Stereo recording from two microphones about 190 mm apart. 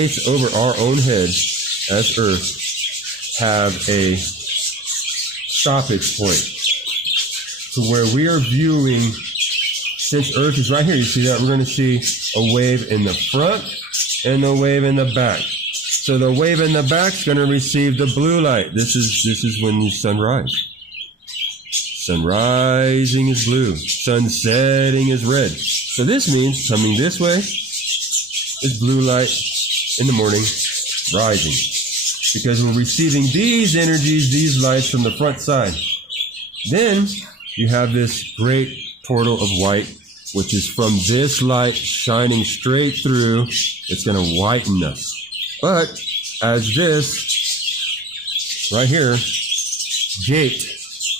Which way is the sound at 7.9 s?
35° right (ahead or behind).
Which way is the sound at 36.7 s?
35° right (ahead or behind).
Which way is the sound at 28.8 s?
35° right (ahead or behind).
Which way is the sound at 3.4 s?
30° right (ahead or behind).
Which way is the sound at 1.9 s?
30° right (ahead or behind).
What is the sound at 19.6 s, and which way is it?
Speech, 40° right (ahead or behind).